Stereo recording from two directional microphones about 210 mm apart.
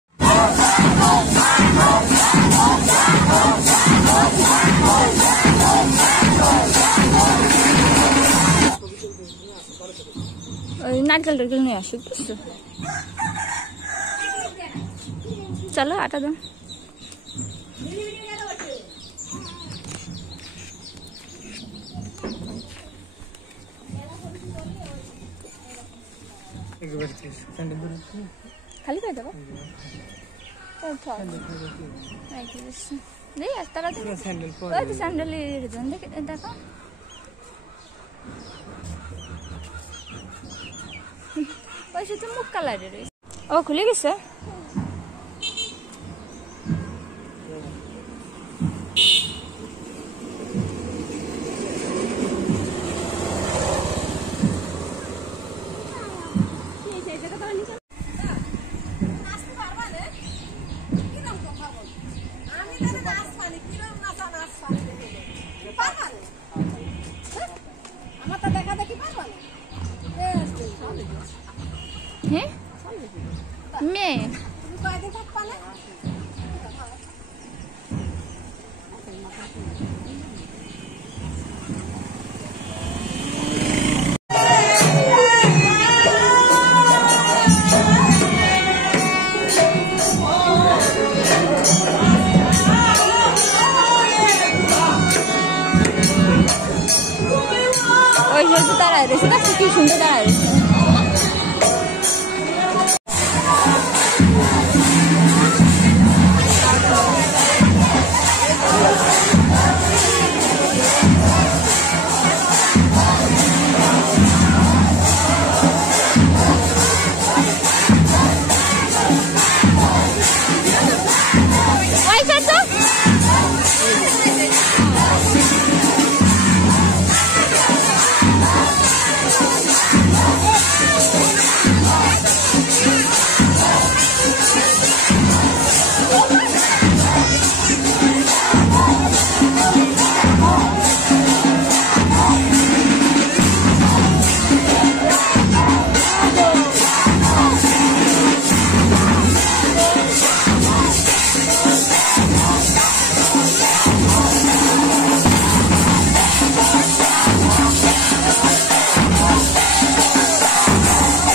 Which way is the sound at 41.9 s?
5° right (ahead or behind).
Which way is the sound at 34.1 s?
25° left (ahead or behind).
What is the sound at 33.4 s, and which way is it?
A woman's voice, centre (ahead or behind).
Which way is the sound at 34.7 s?
Centre (ahead or behind).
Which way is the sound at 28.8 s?
20° left (ahead or behind).